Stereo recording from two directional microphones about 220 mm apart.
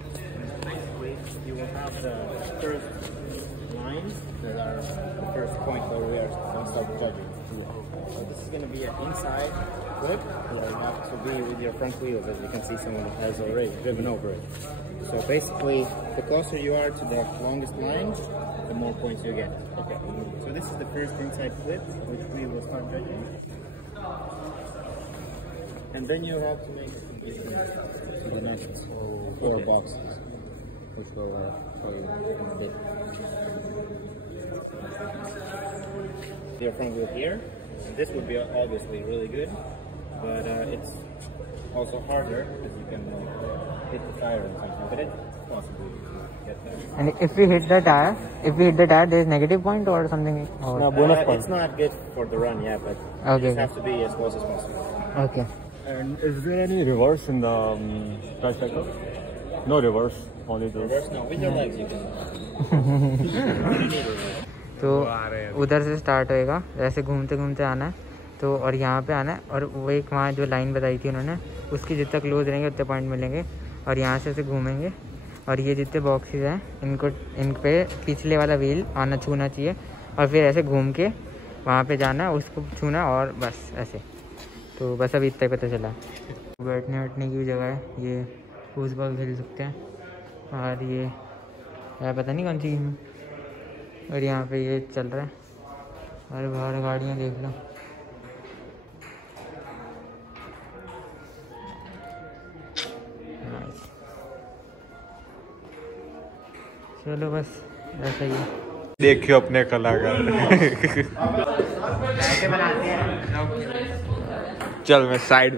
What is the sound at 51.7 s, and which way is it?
A man's voice, 40° left (ahead or behind).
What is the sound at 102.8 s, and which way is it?
Music, centre (ahead or behind).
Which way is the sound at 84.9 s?
10° right (ahead or behind).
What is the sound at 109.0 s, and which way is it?
A man's voice, centre (ahead or behind).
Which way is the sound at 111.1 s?
5° right (ahead or behind).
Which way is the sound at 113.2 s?
5° left (ahead or behind).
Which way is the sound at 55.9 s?
20° left (ahead or behind).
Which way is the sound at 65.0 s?
10° left (ahead or behind).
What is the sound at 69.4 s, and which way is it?
Speech, 10° right (ahead or behind).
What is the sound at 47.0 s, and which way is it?
A woman's voice, 10° right (ahead or behind).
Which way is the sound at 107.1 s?
10° right (ahead or behind).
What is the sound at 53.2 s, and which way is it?
A woman's voice, 15° right (ahead or behind).